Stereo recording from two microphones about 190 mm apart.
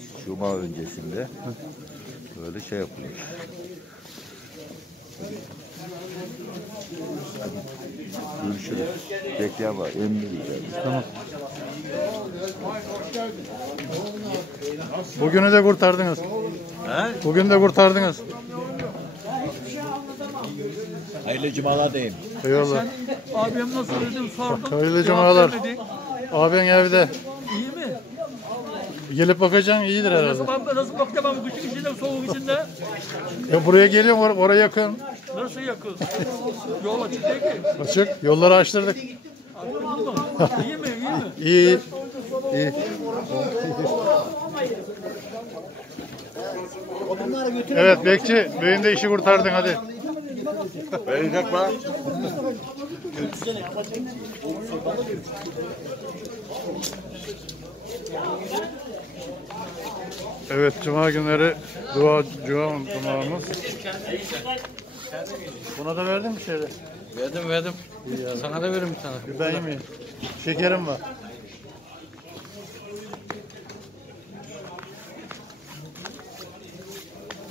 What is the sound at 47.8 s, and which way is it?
Speech, 5° left (ahead or behind).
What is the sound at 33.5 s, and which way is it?
Speech, 25° left (ahead or behind).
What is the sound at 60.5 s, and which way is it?
Speech, 10° left (ahead or behind).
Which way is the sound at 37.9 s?
25° left (ahead or behind).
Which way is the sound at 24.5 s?
20° left (ahead or behind).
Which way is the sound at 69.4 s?
15° right (ahead or behind).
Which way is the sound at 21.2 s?
40° right (ahead or behind).